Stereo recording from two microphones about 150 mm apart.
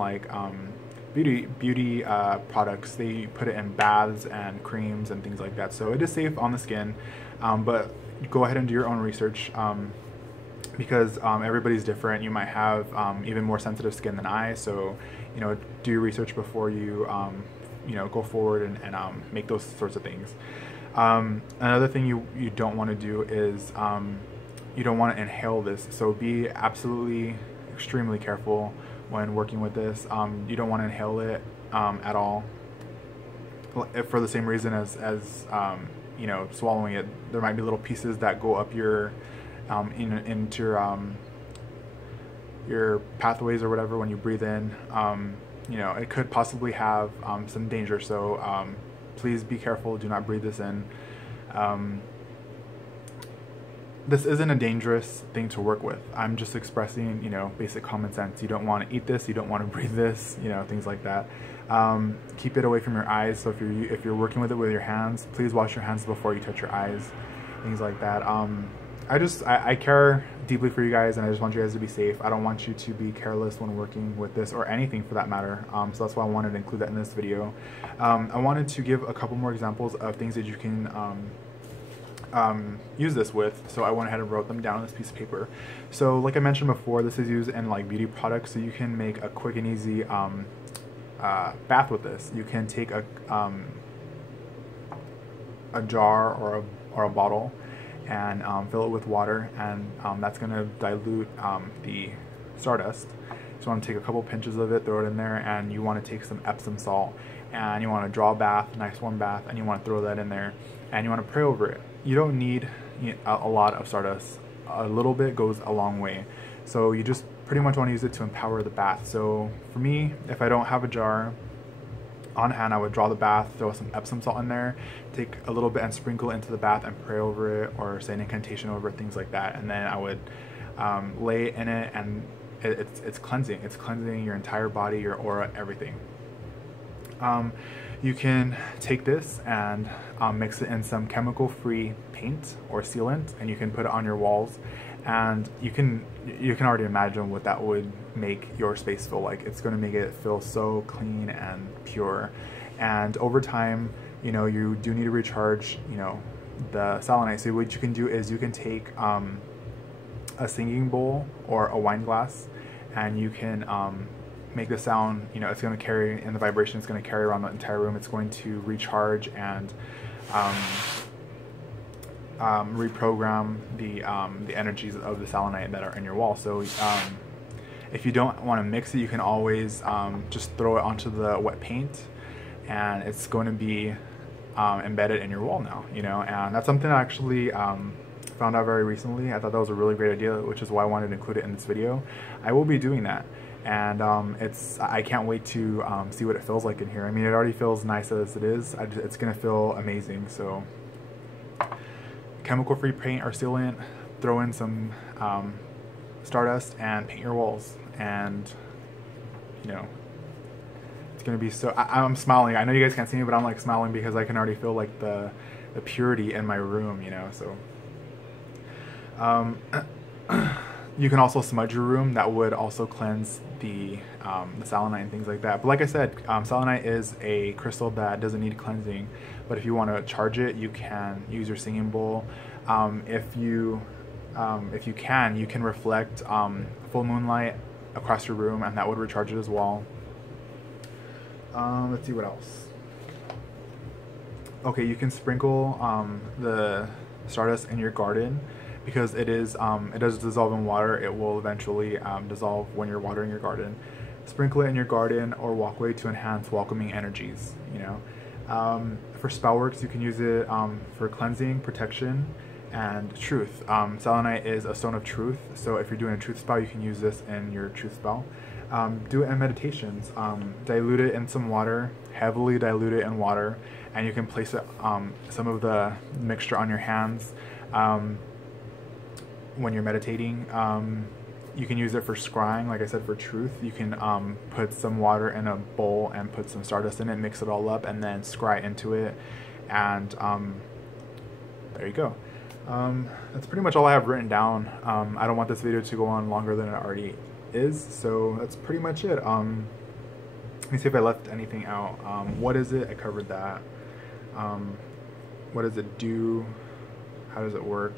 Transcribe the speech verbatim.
like um, beauty beauty uh, products. They put it in baths and creams and things like that, so it is safe on the skin, um, but go ahead and do your own research, um, because um, everybody's different. You might have um, even more sensitive skin than I, so you know, do your research before you um, you know, go forward and, and um, make those sorts of things. Um, another thing you, you don't want to do is um, you don't want to inhale this, so be absolutely extremely careful when working with this. Um, you don't want to inhale it um, at all, for the same reason as, as um, you know, swallowing it. There might be little pieces that go up your um, in, into your, um, your pathways or whatever when you breathe in. Um, you know, it could possibly have um, some danger, so um, please be careful. Do not breathe this in. Um, This isn't a dangerous thing to work with. I'm just expressing, you know, basic common sense. You don't want to eat this. You don't want to breathe this. You know, things like that. Um, keep it away from your eyes. So if you're if you're working with it with your hands, please wash your hands before you touch your eyes. Things like that. Um, I just I, I care deeply for you guys, and I just want you guys to be safe. I don't want you to be careless when working with this, or anything for that matter. Um, so that's why I wanted to include that in this video. Um, I wanted to give a couple more examples of things that you can Um, Um, use this with, so I went ahead and wrote them down on this piece of paper. So like I mentioned before, this is used in like beauty products, so you can make a quick and easy um, uh, bath with this. You can take a um, a jar or a, or a bottle and um, fill it with water, and um, that's going to dilute um, the stardust. So you want to take a couple pinches of it, throw it in there, and you want to take some Epsom salt, and you want to draw a bath, nice warm bath, and you want to throw that in there, and you want to pray over it. You don't need a lot of stardust. A little bit goes a long way. So you just pretty much want to use it to empower the bath. So for me, if I don't have a jar on hand, I would draw the bath, throw some Epsom salt in there, take a little bit and sprinkle it into the bath and pray over it, or say an incantation over it, things like that. And then I would um, lay it in it, and it, it's, it's cleansing. It's cleansing your entire body, your aura, everything. Um, you can take this and um, mix it in some chemical-free paint or sealant, and you can put it on your walls, and you can you can already imagine what that would make your space feel like. It's going to make it feel so clean and pure. And over time, you know, you do need to recharge, you know, the selenite. So what you can do is you can take um, a singing bowl or a wine glass, and you can um, make the sound, you know, it's going to carry, and the vibration is going to carry around the entire room. It's going to recharge and um, um, reprogram the um, the energies of the selenite that are in your wall. So um, if you don't want to mix it, you can always um, just throw it onto the wet paint, and it's going to be um, embedded in your wall now. You know, and that's something I actually um, found out very recently. I thought that was a really great idea, which is why I wanted to include it in this video. I will be doing that. And um, it's I can't wait to um, see what it feels like in here. I mean, it already feels nice as it is. I just, it's gonna feel amazing. So, chemical-free paint or sealant. Throw in some um, Stardust and paint your walls. And you know, it's gonna be so. I, I'm smiling. I know you guys can't see me, but I'm like smiling because I can already feel like the the purity in my room. You know, so. Um, You can also smudge your room. That would also cleanse the, um, the selenite and things like that. But like I said, um, selenite is a crystal that doesn't need cleansing. But if you want to charge it, you can use your singing bowl. Um, if you um, if you can, you can reflect um, full moonlight across your room, and that would recharge it as well. Um, let's see what else. Okay, you can sprinkle um, the Stardust in your garden. Because it is, um, it does dissolve in water, it will eventually um, dissolve when you're watering your garden. Sprinkle it in your garden or walkway to enhance welcoming energies. You know, um, for spell works, you can use it um, for cleansing, protection, and truth. Um, selenite is a stone of truth, so if you're doing a truth spell, you can use this in your truth spell. Um, do it in meditations. Um, dilute it in some water, heavily dilute it in water, and you can place it, um, some of the mixture on your hands. Um, when you're meditating. Um, you can use it for scrying, like I said, for truth. You can um, put some water in a bowl and put some Stardust in it, mix it all up, and then scry into it, and um, there you go. Um, that's pretty much all I have written down. Um, I don't want this video to go on longer than it already is, so that's pretty much it. Um, let me see if I left anything out. Um, what is it? I covered that. Um, what does it do? How does it work?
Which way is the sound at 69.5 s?
10° left (ahead or behind).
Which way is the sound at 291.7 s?
Centre (ahead or behind).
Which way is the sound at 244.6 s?
15° left (ahead or behind).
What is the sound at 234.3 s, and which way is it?
Speech, 20° left (ahead or behind).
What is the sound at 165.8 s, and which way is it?
Speech, 5° left (ahead or behind).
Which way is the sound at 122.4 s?
5° left (ahead or behind).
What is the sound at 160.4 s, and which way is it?
A man's voice, 15° left (ahead or behind).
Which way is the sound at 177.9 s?
Centre (ahead or behind).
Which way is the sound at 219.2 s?
10° left (ahead or behind).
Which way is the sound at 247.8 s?
15° left (ahead or behind).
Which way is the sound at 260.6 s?
15° left (ahead or behind).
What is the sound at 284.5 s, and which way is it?
Speech, 10° left (ahead or behind).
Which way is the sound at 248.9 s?
Centre (ahead or behind).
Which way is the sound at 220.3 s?
10° left (ahead or behind).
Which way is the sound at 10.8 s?
10° left (ahead or behind).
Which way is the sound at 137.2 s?
10° right (ahead or behind).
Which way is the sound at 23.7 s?
5° left (ahead or behind).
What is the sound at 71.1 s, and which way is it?
Speech, 20° left (ahead or behind).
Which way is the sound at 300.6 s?
10° left (ahead or behind).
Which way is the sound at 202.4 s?
Centre (ahead or behind).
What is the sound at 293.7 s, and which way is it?
Speech, centre (ahead or behind).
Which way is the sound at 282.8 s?
20° left (ahead or behind).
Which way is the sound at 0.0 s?
5° left (ahead or behind).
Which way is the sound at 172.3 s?
5° left (ahead or behind).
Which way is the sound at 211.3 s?
10° left (ahead or behind).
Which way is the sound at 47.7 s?
5° left (ahead or behind).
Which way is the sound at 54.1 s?
5° left (ahead or behind).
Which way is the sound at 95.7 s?
20° left (ahead or behind).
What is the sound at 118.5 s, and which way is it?
Speech, 10° left (ahead or behind).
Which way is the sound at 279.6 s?
Centre (ahead or behind).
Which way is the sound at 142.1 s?
15° left (ahead or behind).